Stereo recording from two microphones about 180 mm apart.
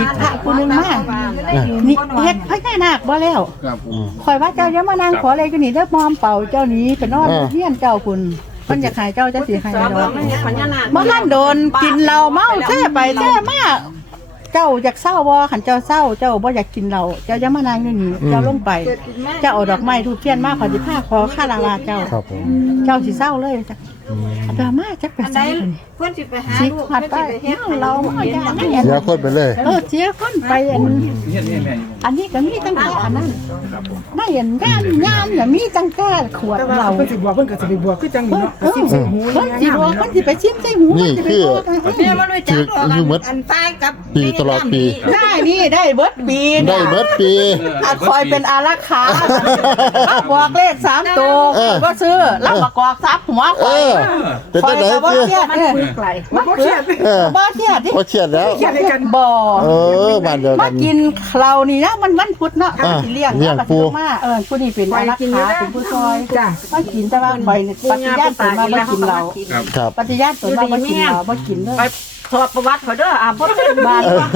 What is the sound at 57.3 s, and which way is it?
Speech, 20° right (ahead or behind).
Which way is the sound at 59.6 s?
20° left (ahead or behind).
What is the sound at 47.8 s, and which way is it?
Speech, 15° right (ahead or behind).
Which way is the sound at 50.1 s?
15° right (ahead or behind).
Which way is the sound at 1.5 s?
25° left (ahead or behind).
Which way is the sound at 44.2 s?
25° left (ahead or behind).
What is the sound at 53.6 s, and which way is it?
Speech, 20° left (ahead or behind).